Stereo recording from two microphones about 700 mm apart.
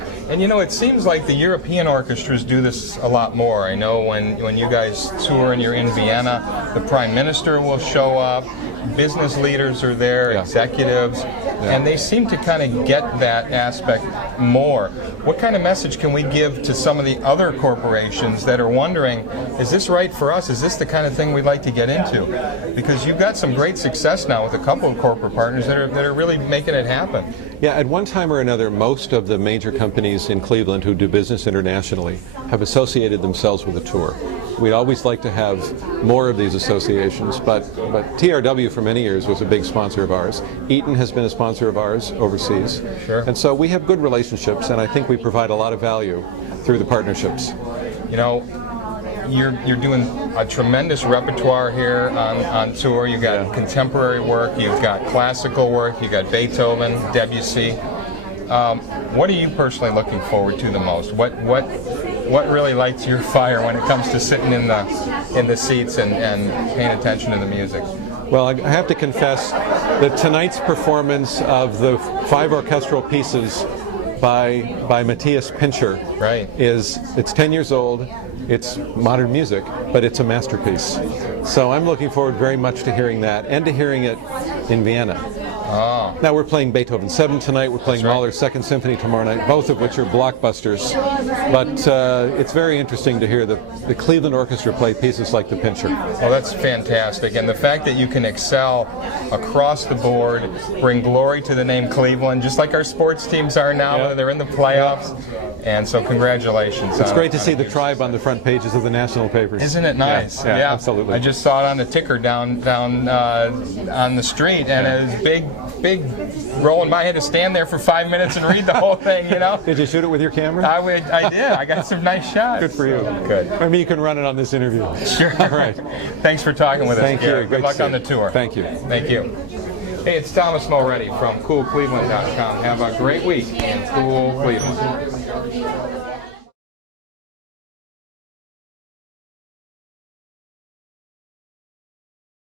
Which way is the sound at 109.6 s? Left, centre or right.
Left.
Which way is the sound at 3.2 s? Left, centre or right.
Left.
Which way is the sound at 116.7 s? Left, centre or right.
Left.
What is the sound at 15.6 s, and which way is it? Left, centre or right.
Speech, left.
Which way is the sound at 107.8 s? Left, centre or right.
Right.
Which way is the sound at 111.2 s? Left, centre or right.
Left.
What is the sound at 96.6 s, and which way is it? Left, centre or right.
Speech, left.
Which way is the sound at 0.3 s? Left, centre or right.
Left.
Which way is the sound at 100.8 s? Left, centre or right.
Left.